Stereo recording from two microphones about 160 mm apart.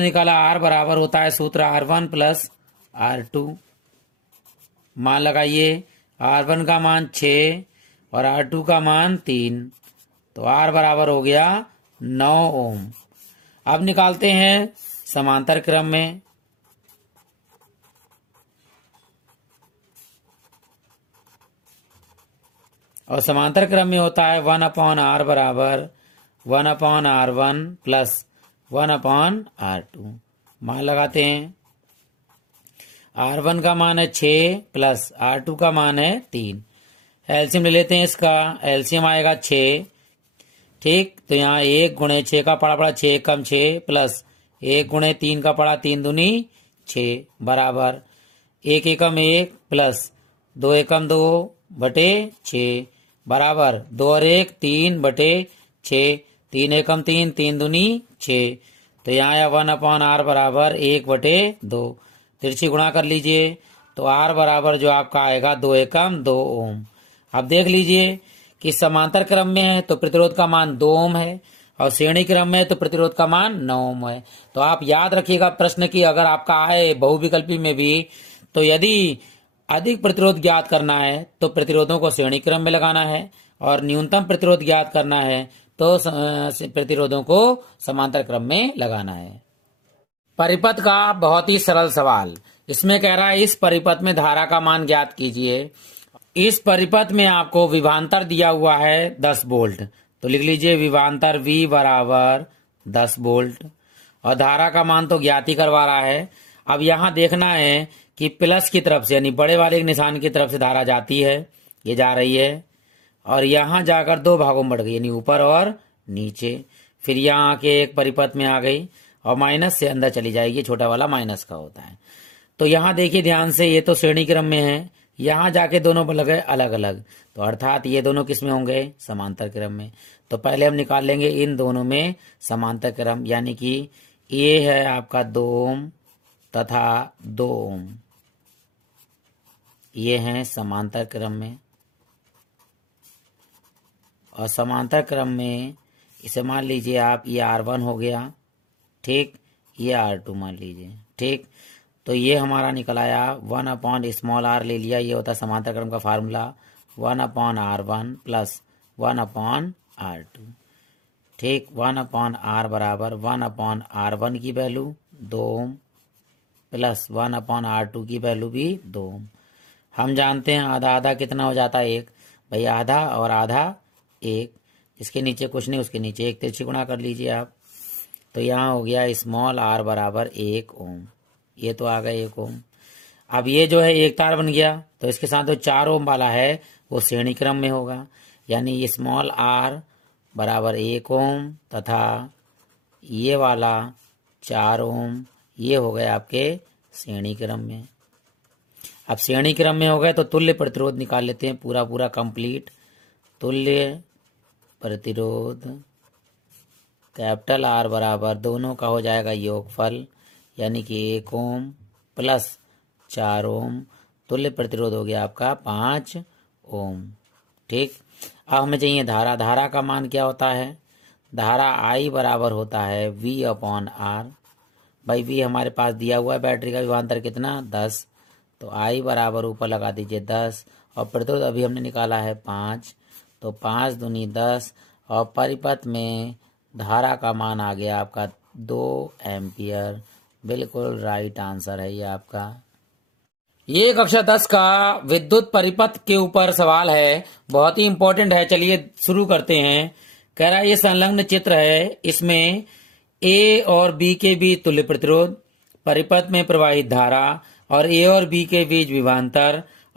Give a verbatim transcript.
निकाला आर बराबर होता है सूत्र are one plus are to. मान लगाइए आर वन का मान छः और आर टू का मान तीन, तो आर बराबर हो गया नौ ओम। अब निकालते हैं समांतर क्रम में। और समांतर क्रम में होता है वन अपॉन आर बराबर one upon are one plus one upon are to. मान लगाते हैं आर वन का मान है छः प्लस आर टू का मान है तीन। एलसीएम ले लेते हैं, इसका एलसीएम आएगा छः। ठीक, तो यहाँ एक गुणे छः का पड़ा पड़ा छः कम छः प्लस एक गुणे तीन का पड़ा तीन दूनी छः बराबर एक एकम एक प्लस दो एकम दो बटे छः बराबर दो और एक तीन बटे छः, तीन एकम तीन तीन दूनी छः। तो यहाँ आया वन अपॉन आर बराबर एक बटे दो। तिरछी गुणा कर लीजिए तो आर बराबर जो आपका आएगा दो एकम दो ओम। अब देख लीजिए कि समांतर क्रम में है तो प्रतिरोध का मान दो ओम है और श्रेणी क्रम में है तो प्रतिरोध का मान नौ ओम है। तो आप याद रखिएगा प्रश्न की अगर आपका आए बहुविकल्पी में भी, तो यदि अधिक प्रतिरोध ज्ञात करना है तो प्रतिरोधों को श्रेणी क्रम में लगाना है और न्यूनतम प्रतिरोध ज्ञात करना है तो प्रतिरोधों को समांतर क्रम में लगाना है। परिपथ का बहुत ही सरल सवाल, इसमें कह रहा है इस परिपथ में धारा का मान ज्ञात कीजिए। इस परिपथ में आपको विभवांतर दिया हुआ है दस वोल्ट, तो लिख लीजिए विभवांतर V बराबर दस वोल्ट और धारा का मान तो ज्ञात ही करवा रहा है। अब यहाँ देखना है कि प्लस की तरफ से यानी बड़े वाले निशान की तरफ से धारा जाती है, ये जा रही है और यहाँ जाकर दो भागों में बढ़ गई यानी ऊपर और नीचे, फिर यहाँ आके एक परिपथ में आ गई और माइनस से अंदर चली जाएगी, छोटा वाला माइनस का होता है। तो यहाँ देखिए ध्यान से, ये तो श्रेणी क्रम में है, यहाँ जाके दोनों लग गए अलग अलग, तो अर्थात ये दोनों किस में होंगे समांतर क्रम में। तो पहले हम निकाल लेंगे इन दोनों में समांतर क्रम, यानी कि ये है आपका दो ओम तथा दो ओम, ये हैं समांतर क्रम में और समांतर क्रम में इसे मान लीजिए आप ये आर वन हो गया, ठीक, ये आर टू मान लीजिए, ठीक। तो ये हमारा निकल आया वन अपॉन स्मॉल आर ले लिया, ये होता है समांतर क्रम का formula one upon are one plus one upon are to, ठीक। वन अपॉन आर बराबर वन अपॉन आर वन की वैल्यू दो ohm plus one upon are to की वैल्यू भी दो ओम। हम जानते हैं आधा आधा कितना हो जाता है एक, भाई आधा और आधा एक, इसके नीचे कुछ नहीं उसके नीचे एक, तिरछी गुणा कर लीजिए आप। तो यहाँ हो गया स्मॉल आर बराबर एक ओम, ये तो आ गया एक ओम। अब ये जो है एक तार बन गया तो इसके साथ जो चार ओम वाला है वो श्रेणी क्रम में होगा, यानी ये स्मॉल आर बराबर एक ओम तथा ये वाला चार ओम, ये हो गए आपके श्रेणी क्रम में। अब श्रेणी क्रम में हो गए तो तुल्य प्रतिरोध निकाल लेते हैं पूरा पूरा कंप्लीट। तुल्य प्रतिरोध कैपिटल आर बराबर दोनों का हो जाएगा योगफल, यानी कि एक ओम प्लस चार ओम, तुल्य प्रतिरोध हो गया आपका पाँच ओम, ठीक। अब हमें चाहिए धारा, धारा का मान क्या होता है, धारा आई बराबर होता है वी अपॉन आर। भाई वी हमारे पास दिया हुआ है, बैटरी का विभवांतर कितना दस, तो आई बराबर ऊपर लगा दीजिए दस और प्रतिरोध अभी हमने निकाला है पाँच, तो पाँच दूनी दस और परिपथ में धारा का मान आ गया आपका दो एम्पियर। बिल्कुल राइट आंसर है ये आपका। ये कक्षा दस का विद्युत परिपथ के ऊपर सवाल है, बहुत ही इंपॉर्टेंट है। चलिए शुरू करते हैं। कह रहा है ये संलग्न चित्र है, इसमें ए और बी के बीच तुल्य प्रतिरोध, परिपथ में प्रवाहित धारा और ए और बी के बीच विभवांतर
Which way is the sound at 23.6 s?
50° left (ahead or behind).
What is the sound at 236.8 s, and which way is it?
Speech, 30° left (ahead or behind).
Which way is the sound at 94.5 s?
35° left (ahead or behind).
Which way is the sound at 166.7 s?
50° left (ahead or behind).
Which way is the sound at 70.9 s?
35° left (ahead or behind).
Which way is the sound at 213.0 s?
40° left (ahead or behind).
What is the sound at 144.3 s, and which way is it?
Speech, 50° left (ahead or behind).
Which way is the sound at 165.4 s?
55° left (ahead or behind).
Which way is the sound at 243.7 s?
30° left (ahead or behind).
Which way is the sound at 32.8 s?
50° left (ahead or behind).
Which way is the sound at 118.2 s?
50° left (ahead or behind).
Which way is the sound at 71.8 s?
55° left (ahead or behind).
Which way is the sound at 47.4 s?
40° left (ahead or behind).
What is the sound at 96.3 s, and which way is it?
Speech, 45° left (ahead or behind).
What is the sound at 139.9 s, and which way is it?
Speech, 50° left (ahead or behind).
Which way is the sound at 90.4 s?
25° left (ahead or behind).